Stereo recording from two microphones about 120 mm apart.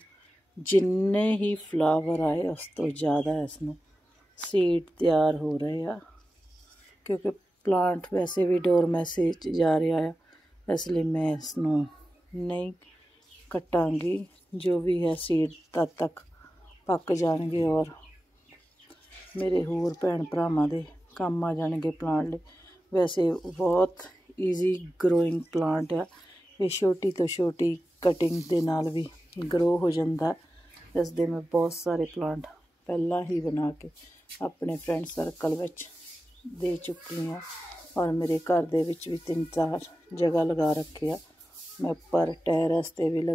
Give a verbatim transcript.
ਜਿੰਨੇ ਹੀ ਫਲਾਵਰ ਆਏ ਉਸ ਤੋਂ ਜ਼ਿਆਦਾ ਇਸ ਨੂੰ ਸੀਡ ਤਿਆਰ ਹੋ ਰਹੇ ਆ, ਕਿਉਂਕਿ ਪਲਾਂਟ ਵੈਸੇ ਵੀ ਡੋਰਮੈਸੀ 'ਚ ਜਾ ਰਿਹਾ ਆ, ਇਸ ਲਈ ਮੈਂ ਇਸ ਨੂੰ ਨਹੀਂ ਕੱਟਾਂਗੀ। ਜੋ ਵੀ ਹੈ ਸੀਡ ਤਦ ਤੱਕ ਪੱਕ ਜਾਣਗੇ ਔਰ ਮੇਰੇ ਹੋਰ ਭੈਣ ਭਰਾਵਾਂ ਦੇ ਕੰਮ ਆ ਜਾਣਗੇ ਪਲਾਂਟ ਲਈ। ਵੈਸੇ ਬਹੁਤ ਈਜ਼ੀ ਗਰੋਇੰਗ ਪਲਾਂਟ ਆ, ਇਹ ਛੋਟੀ ਤੋਂ ਛੋਟੀ ਕਟਿੰਗ ਦੇ ਨਾਲ ਵੀ ਗਰੋ ਹੋ ਜਾਂਦਾ। ਇਸ ਦੇ ਮੈਂ ਬਹੁਤ ਸਾਰੇ ਪਲਾਂਟ ਪਹਿਲਾਂ ਹੀ ਬਣਾ ਕੇ ਆਪਣੇ ਫਰੈਂਡ ਸਰਕਲ ਵਿੱਚ ਦੇ ਚੁੱਕੀ ਹਾਂ ਔਰ ਮੇਰੇ ਘਰ ਦੇ ਵਿੱਚ ਵੀ ਤਿੰਨ ਚਾਰ ਜਗ੍ਹਾ ਲਗਾ ਰੱਖੇ ਆ। ਮੈਂ ਉੱਪਰ ਟੈਰਸ 'ਤੇ ਵੀ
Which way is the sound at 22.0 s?
15° left (ahead or behind).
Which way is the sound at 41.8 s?
15° left (ahead or behind).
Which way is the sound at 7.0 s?
20° left (ahead or behind).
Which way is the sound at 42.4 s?
30° left (ahead or behind).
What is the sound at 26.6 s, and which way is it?
Speech, 25° left (ahead or behind).